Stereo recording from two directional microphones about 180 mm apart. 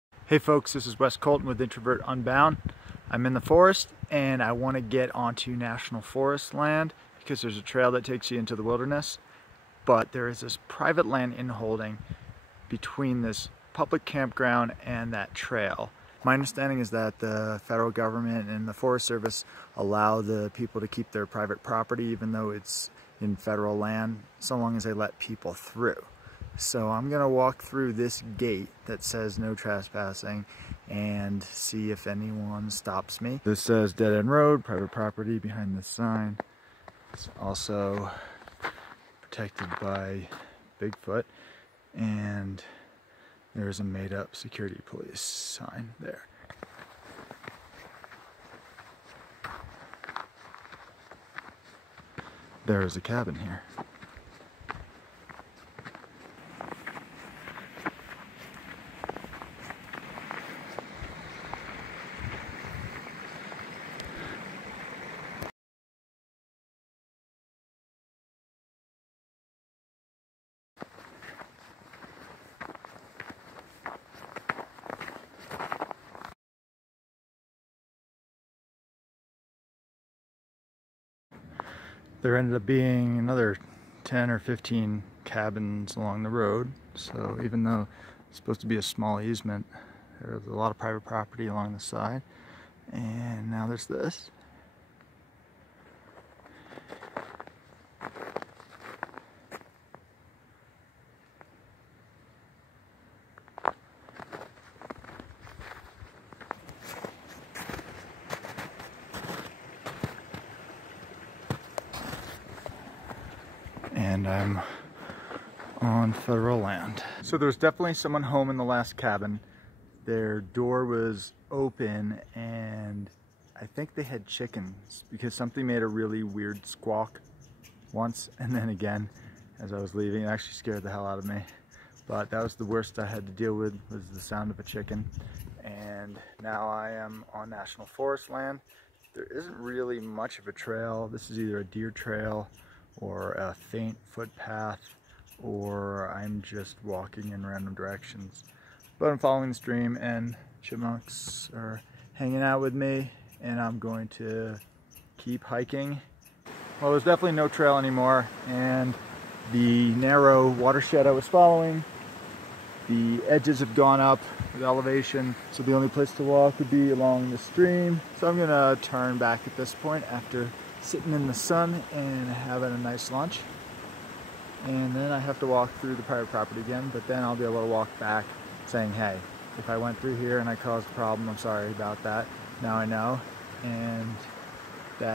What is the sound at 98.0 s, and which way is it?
Walk, 5° left (ahead or behind).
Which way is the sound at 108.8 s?
15° right (ahead or behind).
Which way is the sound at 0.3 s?
10° right (ahead or behind).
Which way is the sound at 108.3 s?
Centre (ahead or behind).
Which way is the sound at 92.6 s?
5° right (ahead or behind).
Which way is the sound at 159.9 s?
20° right (ahead or behind).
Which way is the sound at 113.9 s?
5° right (ahead or behind).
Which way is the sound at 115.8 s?
10° right (ahead or behind).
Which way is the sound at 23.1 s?
15° right (ahead or behind).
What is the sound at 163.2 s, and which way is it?
Speech, 20° right (ahead or behind).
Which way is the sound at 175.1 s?
20° right (ahead or behind).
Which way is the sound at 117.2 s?
10° right (ahead or behind).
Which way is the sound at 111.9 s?
20° right (ahead or behind).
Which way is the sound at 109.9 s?
Centre (ahead or behind).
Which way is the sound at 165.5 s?
25° right (ahead or behind).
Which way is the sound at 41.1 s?
5° right (ahead or behind).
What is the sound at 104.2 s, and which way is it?
Walk, centre (ahead or behind).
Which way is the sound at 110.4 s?
45° left (ahead or behind).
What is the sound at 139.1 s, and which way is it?
Speech, 10° right (ahead or behind).